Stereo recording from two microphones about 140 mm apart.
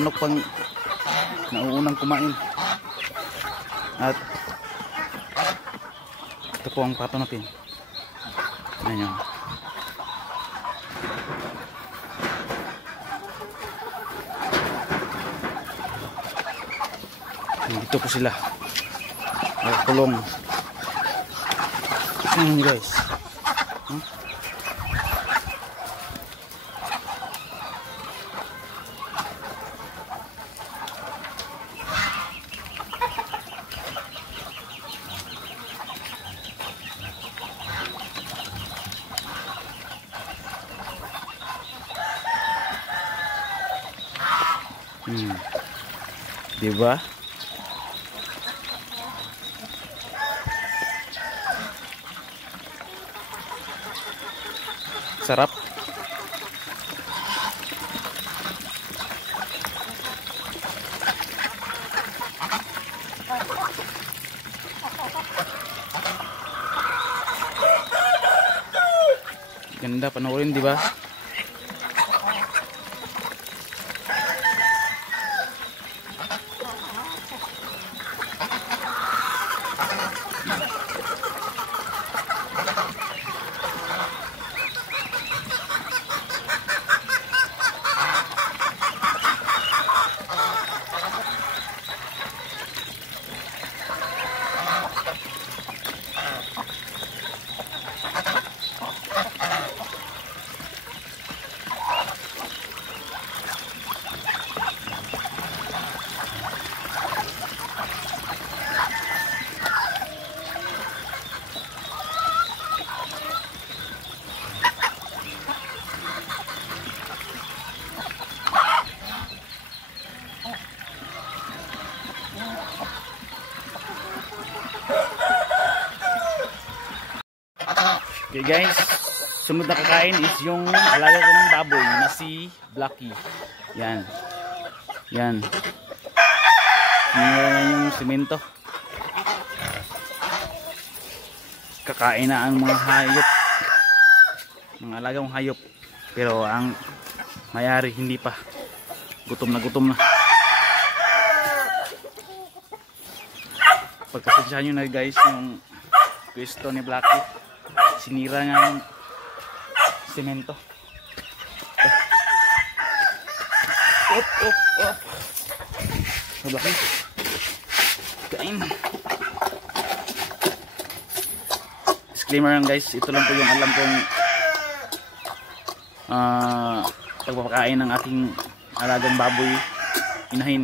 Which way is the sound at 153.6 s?
10° right (ahead or behind).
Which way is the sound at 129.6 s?
90° left.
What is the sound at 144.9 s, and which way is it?
Speech, centre (ahead or behind).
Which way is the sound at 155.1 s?
20° right (ahead or behind).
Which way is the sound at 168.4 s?
5° right (ahead or behind).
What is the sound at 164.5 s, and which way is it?
Chicken, 10° right (ahead or behind).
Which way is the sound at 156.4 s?
5° left (ahead or behind).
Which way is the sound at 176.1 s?
5° right (ahead or behind).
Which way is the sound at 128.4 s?
90° left.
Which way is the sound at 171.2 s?
Centre (ahead or behind).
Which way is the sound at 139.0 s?
55° left (ahead or behind).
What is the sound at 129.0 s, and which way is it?
Chicken, 15° right (ahead or behind).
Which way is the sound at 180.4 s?
10° right (ahead or behind).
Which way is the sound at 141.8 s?
5° right (ahead or behind).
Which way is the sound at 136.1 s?
10° right (ahead or behind).